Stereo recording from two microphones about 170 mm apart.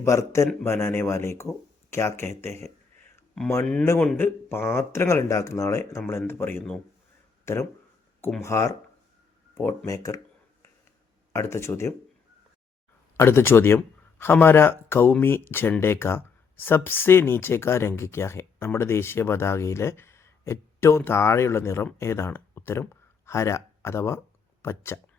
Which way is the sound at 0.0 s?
15° left (ahead or behind).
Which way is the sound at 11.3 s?
15° left (ahead or behind).